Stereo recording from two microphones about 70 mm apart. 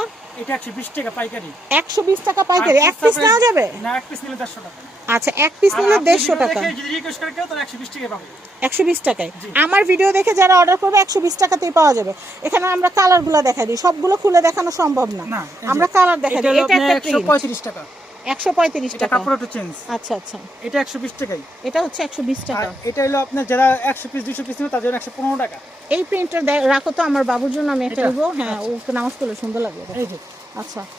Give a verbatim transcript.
এটা একশো বিশ টাকা পাইকারি। একশো বিশ টাকা পাইকারি। এক পিস নেওয়া যাবে? না, এক পিস নিলে দেড়শো টাকা। আচ্ছা, এক পিস নিলে দেড়শো টাকা। যদি রিকোয়েস্ট করে কেউ তাহলে একশো বিশ টাকা পাবে। একশো বিশ টাকায় আমার ভিডিও দেখে যারা অর্ডার করবে একশো বিশ টাকাতেই পাওয়া যাবে। এখানে আমরা কালারগুলো দেখাই দিই, সবগুলো খুলে দেখানো সম্ভব না, আমরা কালার দেখাই দিই। এটা একটা একশো পঁয়ত্রিশ টাকা। একশো পঁয়ত্রিশ টাকা। কাপড় একটু চেঞ্জ। আচ্ছা আচ্ছা, এটা একশো বিশ টাকাই। এটা হচ্ছে একশো বিশ টাকা। এটা হলো আপনার যারা একশো পিস দুইশো পিস নেবে তার জন্য একশো পনেরো টাকা। এই প্রিন্টটা রাখো তো আমার বাবুর জন্য, আমি এটা নেব। হ্যাঁ, ও নামাজ পড়লে সুন্দর লাগবে। এই যে। আচ্ছা,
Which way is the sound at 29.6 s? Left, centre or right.
Right.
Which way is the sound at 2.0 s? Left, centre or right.
Right.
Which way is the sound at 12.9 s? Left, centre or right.
Right.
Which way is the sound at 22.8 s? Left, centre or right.
Left.